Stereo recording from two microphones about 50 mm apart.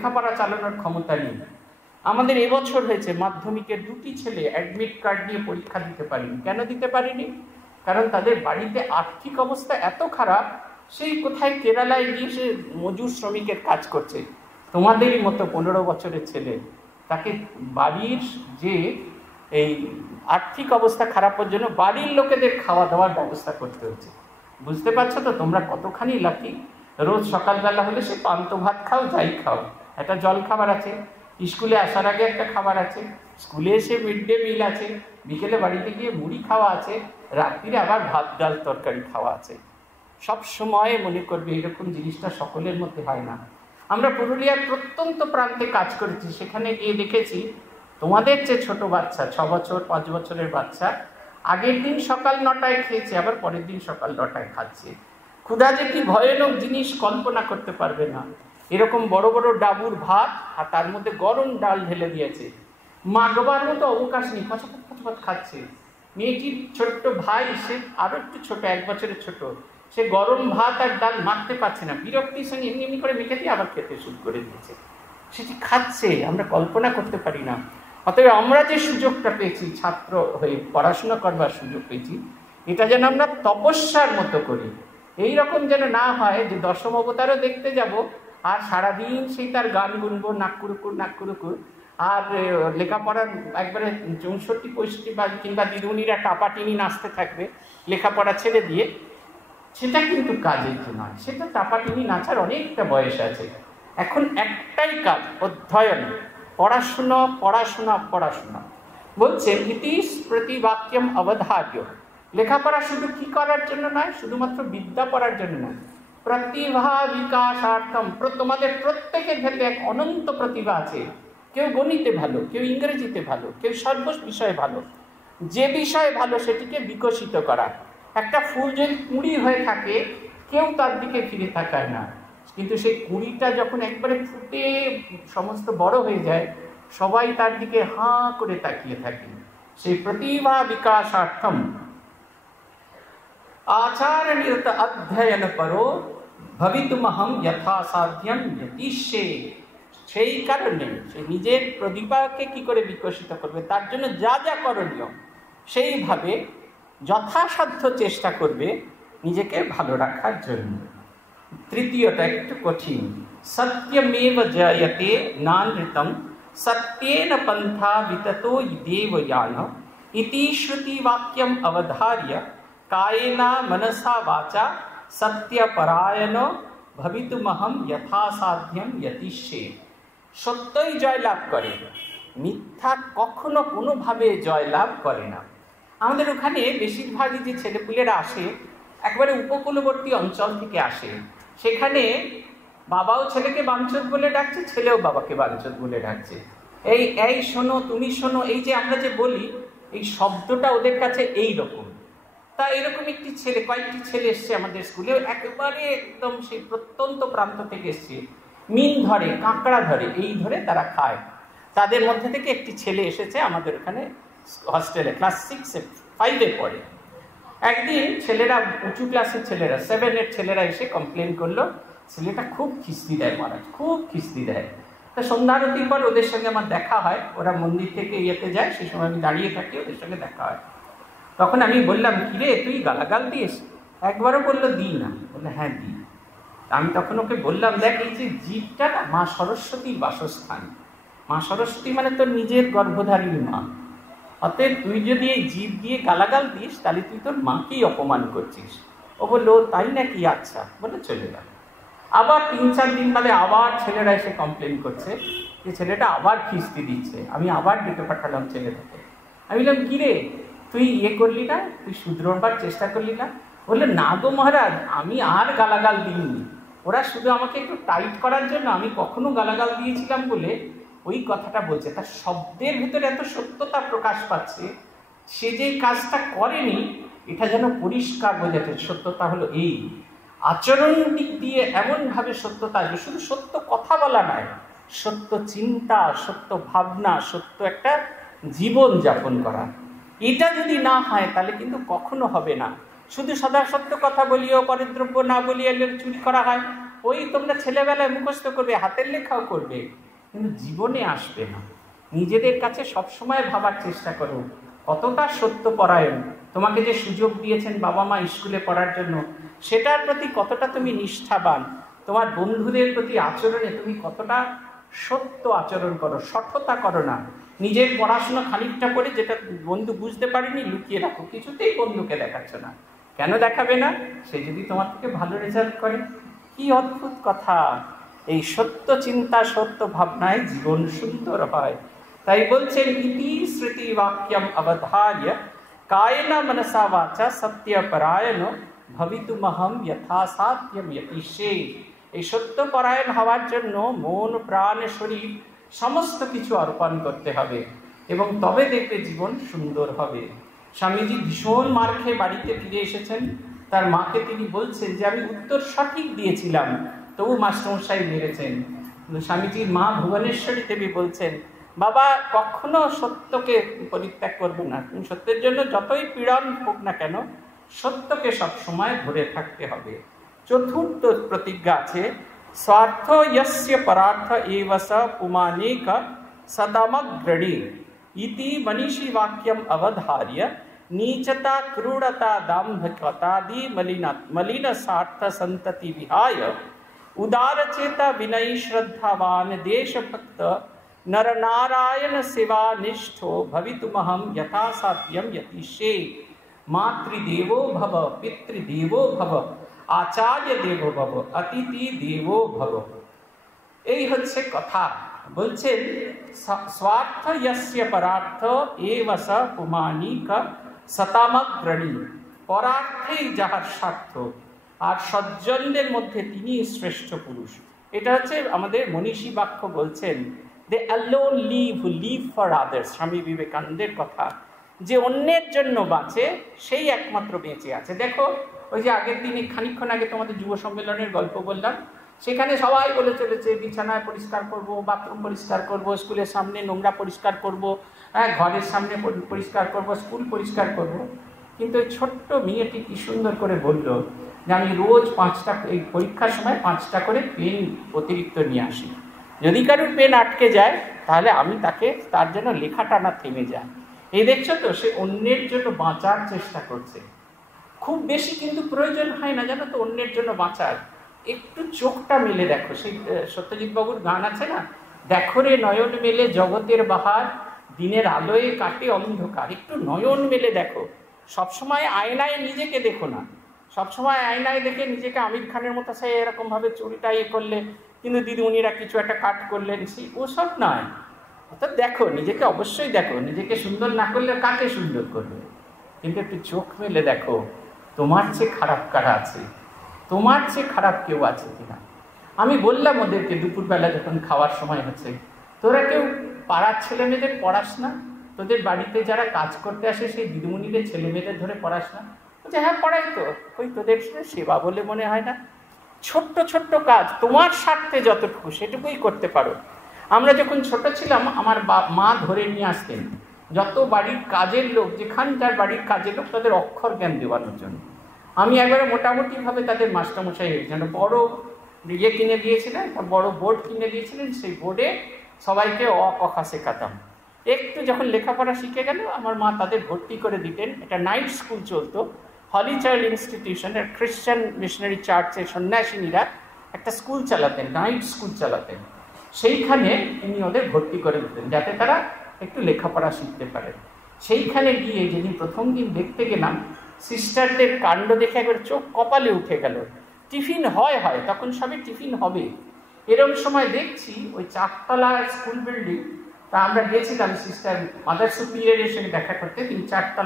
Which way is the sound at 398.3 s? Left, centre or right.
Left.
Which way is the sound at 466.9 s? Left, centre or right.
Left.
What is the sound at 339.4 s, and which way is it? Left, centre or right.
Speech, centre.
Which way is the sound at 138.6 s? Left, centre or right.
Left.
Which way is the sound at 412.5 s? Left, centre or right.
Left.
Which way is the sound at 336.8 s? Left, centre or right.
Left.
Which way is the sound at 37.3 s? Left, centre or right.
Left.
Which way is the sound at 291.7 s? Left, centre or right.
Centre.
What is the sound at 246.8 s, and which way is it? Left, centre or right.
Speech, left.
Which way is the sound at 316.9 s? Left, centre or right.
Left.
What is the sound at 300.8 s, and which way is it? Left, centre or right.
A woman's voice, left.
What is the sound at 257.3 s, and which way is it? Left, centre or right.
Speech, left.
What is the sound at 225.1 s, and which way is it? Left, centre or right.
Speech, left.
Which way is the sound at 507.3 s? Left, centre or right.
Centre.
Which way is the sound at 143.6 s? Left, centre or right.
Left.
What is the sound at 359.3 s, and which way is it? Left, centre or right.
Speech, left.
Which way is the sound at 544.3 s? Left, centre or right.
Left.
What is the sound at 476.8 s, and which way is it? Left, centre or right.
A man's voice, centre.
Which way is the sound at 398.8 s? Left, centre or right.
Left.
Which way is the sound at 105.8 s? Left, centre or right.
Left.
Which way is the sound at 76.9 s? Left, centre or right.
Left.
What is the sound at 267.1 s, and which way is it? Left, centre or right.
Speech, left.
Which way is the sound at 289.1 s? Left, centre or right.
Left.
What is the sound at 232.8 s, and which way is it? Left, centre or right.
Speech, left.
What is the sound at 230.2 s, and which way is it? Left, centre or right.
Speech, centre.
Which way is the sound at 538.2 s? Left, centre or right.
Left.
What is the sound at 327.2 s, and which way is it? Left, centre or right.
Speech, left.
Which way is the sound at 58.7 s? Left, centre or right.
Left.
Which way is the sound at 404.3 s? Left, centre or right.
Left.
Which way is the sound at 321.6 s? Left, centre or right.
Left.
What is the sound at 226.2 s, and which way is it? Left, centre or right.
Speech, left.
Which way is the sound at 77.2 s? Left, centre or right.
Left.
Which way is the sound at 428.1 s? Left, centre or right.
Left.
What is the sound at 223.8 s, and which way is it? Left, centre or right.
Speech, left.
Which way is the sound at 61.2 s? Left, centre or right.
Left.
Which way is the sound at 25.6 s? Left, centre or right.
Centre.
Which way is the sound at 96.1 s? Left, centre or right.
Centre.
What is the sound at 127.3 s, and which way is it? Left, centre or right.
A woman's voice, left.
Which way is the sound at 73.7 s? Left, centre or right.
Left.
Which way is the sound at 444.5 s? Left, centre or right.
Left.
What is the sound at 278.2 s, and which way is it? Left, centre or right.
Speech, left.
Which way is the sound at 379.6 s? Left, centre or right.
Left.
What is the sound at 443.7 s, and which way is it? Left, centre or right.
A woman's voice, left.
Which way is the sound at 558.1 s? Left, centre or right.
Left.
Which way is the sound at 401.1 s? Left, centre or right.
Left.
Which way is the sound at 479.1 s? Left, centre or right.
Left.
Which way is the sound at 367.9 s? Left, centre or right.
Left.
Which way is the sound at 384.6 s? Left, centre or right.
Centre.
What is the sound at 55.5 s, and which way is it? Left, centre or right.
Speech, left.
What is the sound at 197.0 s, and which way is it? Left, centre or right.
Speech, left.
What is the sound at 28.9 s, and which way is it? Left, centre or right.
Speech, left.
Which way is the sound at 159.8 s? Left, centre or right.
Left.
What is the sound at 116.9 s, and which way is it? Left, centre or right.
A woman's voice, left.